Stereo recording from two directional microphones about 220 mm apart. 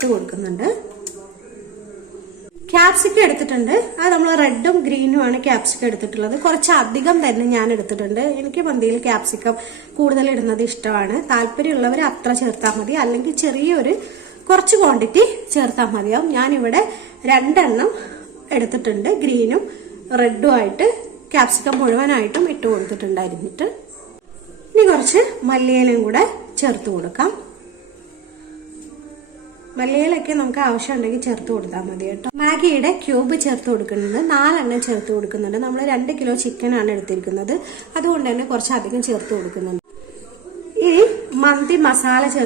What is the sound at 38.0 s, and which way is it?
A woman's voice, 40° right (ahead or behind).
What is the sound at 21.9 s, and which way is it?
A woman's voice, 45° right (ahead or behind).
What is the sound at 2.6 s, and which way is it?
A woman's voice, 50° right (ahead or behind).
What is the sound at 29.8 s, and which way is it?
A woman's voice, 50° right (ahead or behind).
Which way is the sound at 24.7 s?
50° right (ahead or behind).